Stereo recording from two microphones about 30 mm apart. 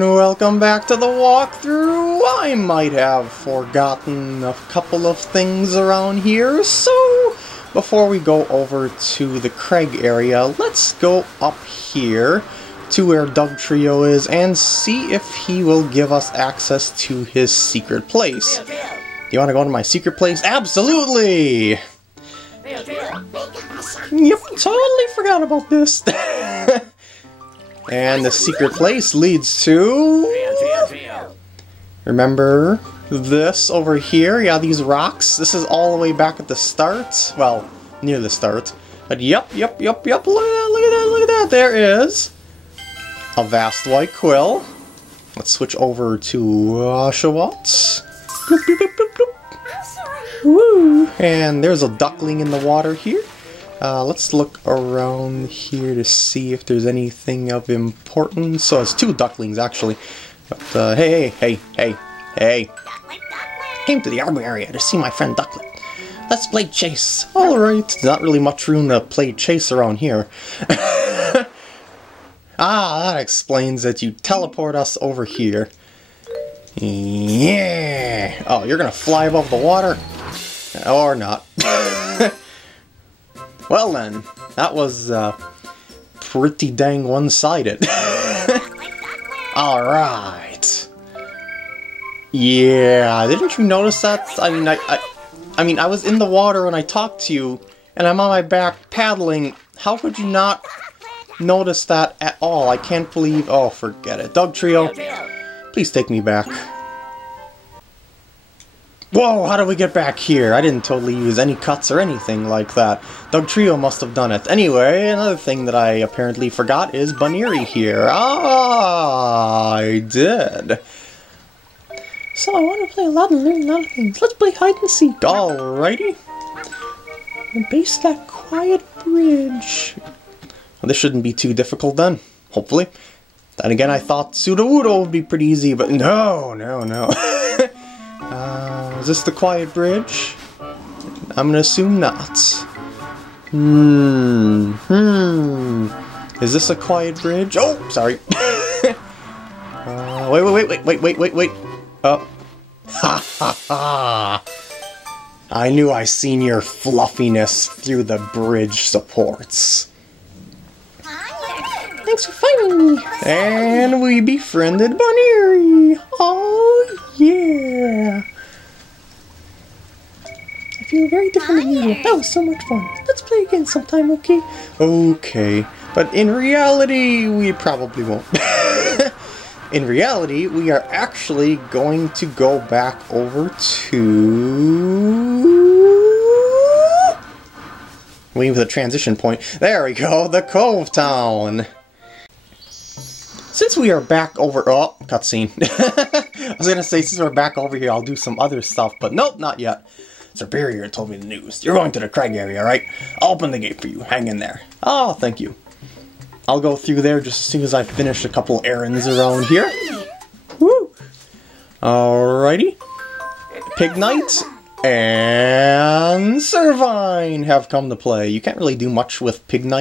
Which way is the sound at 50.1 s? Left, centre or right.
Centre.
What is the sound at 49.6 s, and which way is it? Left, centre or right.
Music, centre.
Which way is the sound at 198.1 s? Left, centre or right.
Left.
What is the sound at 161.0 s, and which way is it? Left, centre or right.
Children playing, centre.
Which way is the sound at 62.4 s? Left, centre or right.
Left.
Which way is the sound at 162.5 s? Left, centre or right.
Centre.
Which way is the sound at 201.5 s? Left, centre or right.
Left.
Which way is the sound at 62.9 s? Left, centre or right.
Centre.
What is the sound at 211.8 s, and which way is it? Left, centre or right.
Speech, left.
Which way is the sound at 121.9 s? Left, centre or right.
Left.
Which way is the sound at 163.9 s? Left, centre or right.
Left.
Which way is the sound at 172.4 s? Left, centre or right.
Centre.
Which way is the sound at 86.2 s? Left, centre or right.
Left.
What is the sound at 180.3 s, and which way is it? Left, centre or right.
Speech, centre.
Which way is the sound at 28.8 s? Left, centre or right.
Left.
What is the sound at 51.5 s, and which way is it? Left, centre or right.
Speech, left.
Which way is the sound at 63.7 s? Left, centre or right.
Left.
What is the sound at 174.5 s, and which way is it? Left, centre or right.
Speech, left.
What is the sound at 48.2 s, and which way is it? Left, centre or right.
Jingle, centre.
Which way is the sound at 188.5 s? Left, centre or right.
Left.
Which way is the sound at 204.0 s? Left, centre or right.
Centre.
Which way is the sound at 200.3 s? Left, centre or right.
Left.